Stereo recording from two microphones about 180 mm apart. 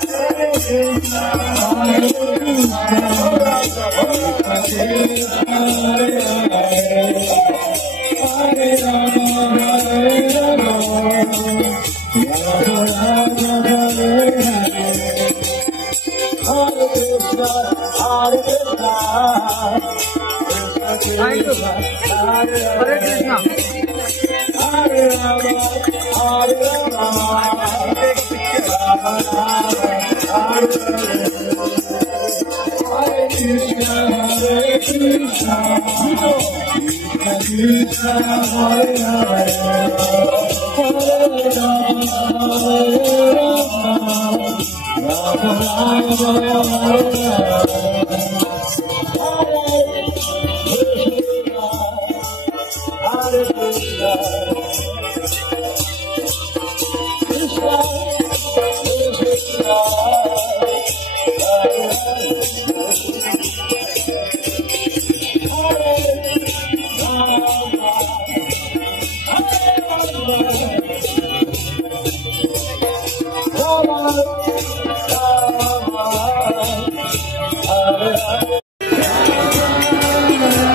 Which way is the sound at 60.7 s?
30° right (ahead or behind).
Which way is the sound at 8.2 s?
60° left (ahead or behind).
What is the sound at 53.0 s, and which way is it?
Music, 15° left (ahead or behind).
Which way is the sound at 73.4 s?
20° left (ahead or behind).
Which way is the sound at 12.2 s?
65° left (ahead or behind).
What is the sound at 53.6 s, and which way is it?
Music, centre (ahead or behind).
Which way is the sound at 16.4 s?
30° left (ahead or behind).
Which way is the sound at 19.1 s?
15° left (ahead or behind).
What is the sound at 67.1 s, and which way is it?
Music, 45° left (ahead or behind).